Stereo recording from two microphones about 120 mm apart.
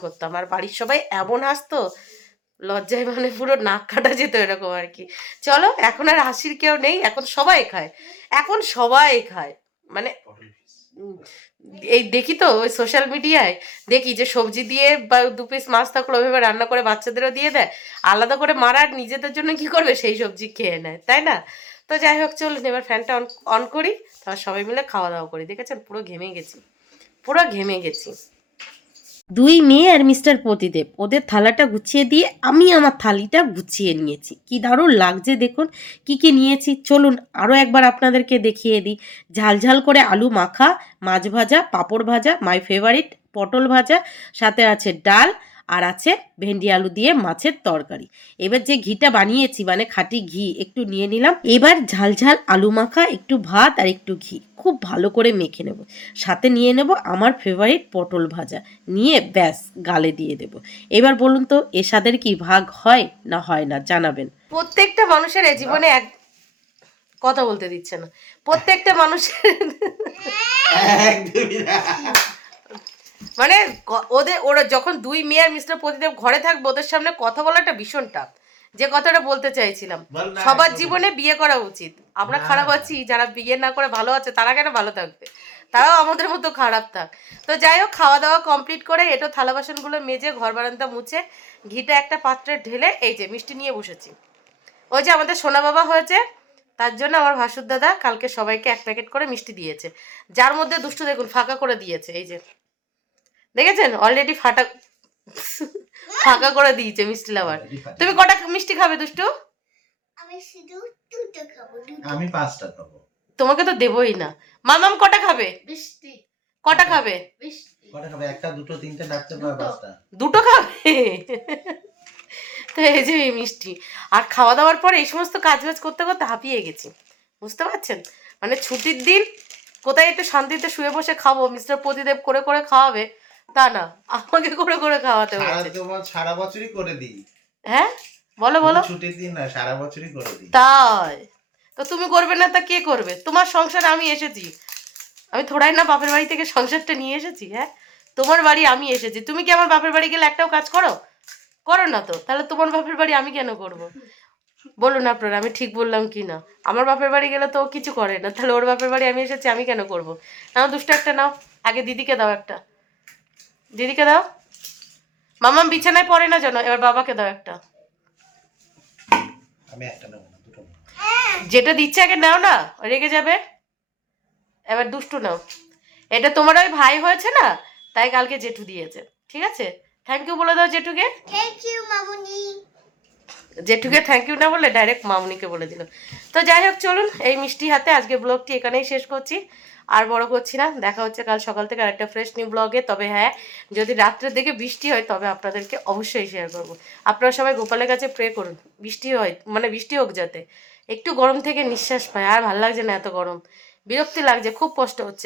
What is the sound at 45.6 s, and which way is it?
Speech, 10° left (ahead or behind).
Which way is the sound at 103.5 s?
10° left (ahead or behind).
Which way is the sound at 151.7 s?
5° left (ahead or behind).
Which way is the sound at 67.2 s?
25° left (ahead or behind).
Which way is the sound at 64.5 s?
20° left (ahead or behind).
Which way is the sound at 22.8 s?
20° right (ahead or behind).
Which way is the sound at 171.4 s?
5° left (ahead or behind).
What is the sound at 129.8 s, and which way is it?
A woman's voice, 15° left (ahead or behind).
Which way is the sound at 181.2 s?
35° left (ahead or behind).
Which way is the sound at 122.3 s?
15° left (ahead or behind).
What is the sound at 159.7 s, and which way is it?
A man's voice, 15° left (ahead or behind).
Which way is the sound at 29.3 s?
15° left (ahead or behind).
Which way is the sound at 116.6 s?
5° left (ahead or behind).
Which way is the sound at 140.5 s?
5° left (ahead or behind).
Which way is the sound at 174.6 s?
10° left (ahead or behind).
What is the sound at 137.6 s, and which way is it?
A woman's voice, 5° left (ahead or behind).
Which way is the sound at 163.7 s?
10° left (ahead or behind).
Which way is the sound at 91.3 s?
20° left (ahead or behind).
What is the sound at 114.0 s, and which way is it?
A woman's voice, 5° left (ahead or behind).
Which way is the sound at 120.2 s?
5° left (ahead or behind).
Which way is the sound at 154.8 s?
15° left (ahead or behind).